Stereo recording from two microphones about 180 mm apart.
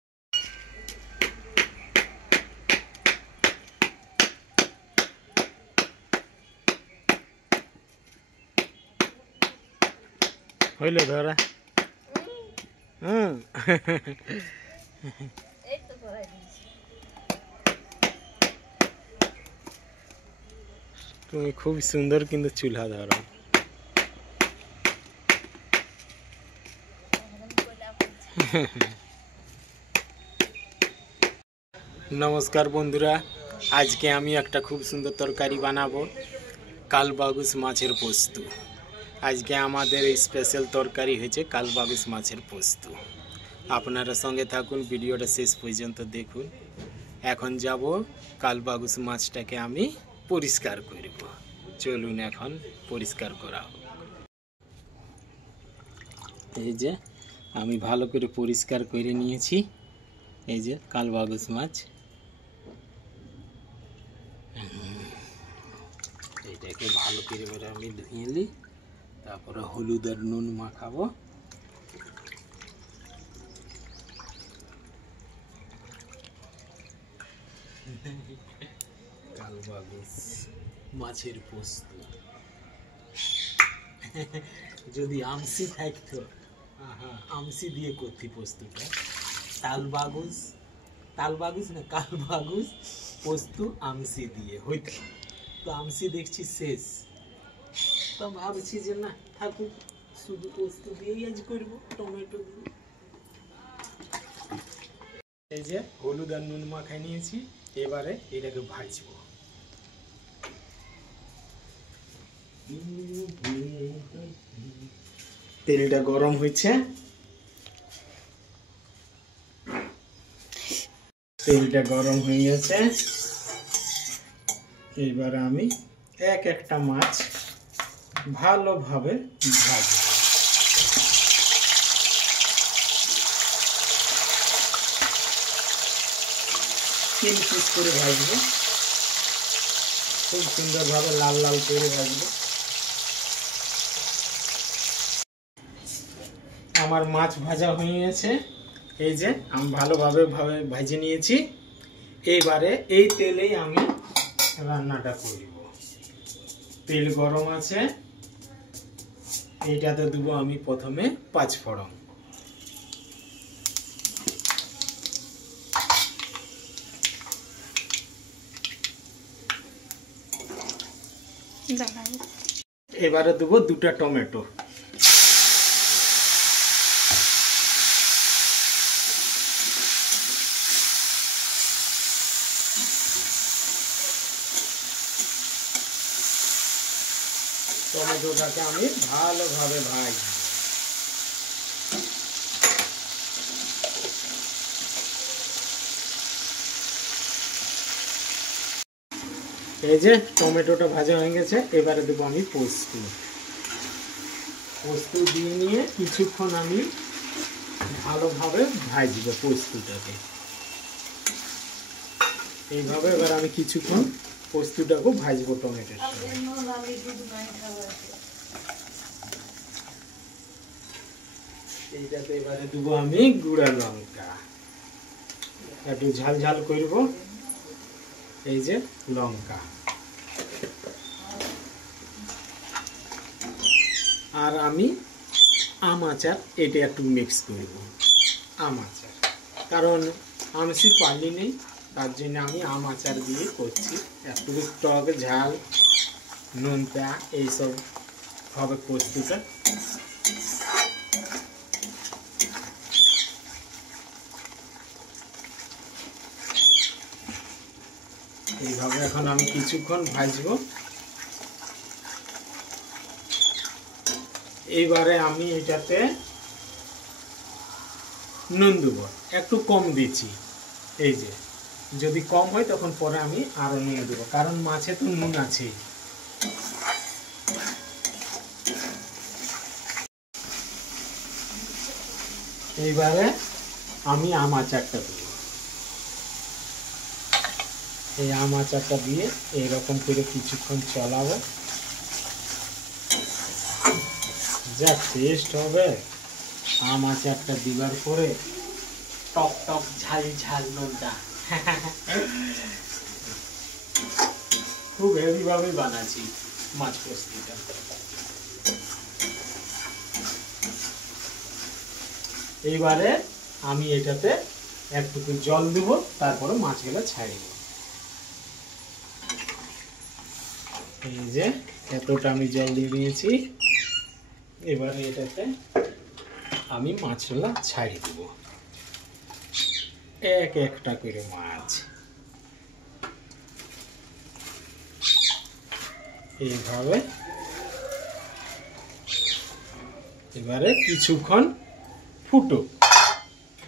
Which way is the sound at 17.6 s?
15° left (ahead or behind).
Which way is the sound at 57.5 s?
45° right (ahead or behind).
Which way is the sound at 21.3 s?
Centre (ahead or behind).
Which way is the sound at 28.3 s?
5° left (ahead or behind).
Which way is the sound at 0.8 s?
45° left (ahead or behind).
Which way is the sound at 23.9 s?
5° right (ahead or behind).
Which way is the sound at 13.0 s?
5° left (ahead or behind).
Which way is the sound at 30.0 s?
45° left (ahead or behind).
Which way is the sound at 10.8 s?
5° left (ahead or behind).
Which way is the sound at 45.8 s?
5° left (ahead or behind).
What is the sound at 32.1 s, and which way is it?
Speech, 5° left (ahead or behind).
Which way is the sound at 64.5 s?
40° right (ahead or behind).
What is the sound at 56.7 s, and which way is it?
Speech, 30° right (ahead or behind).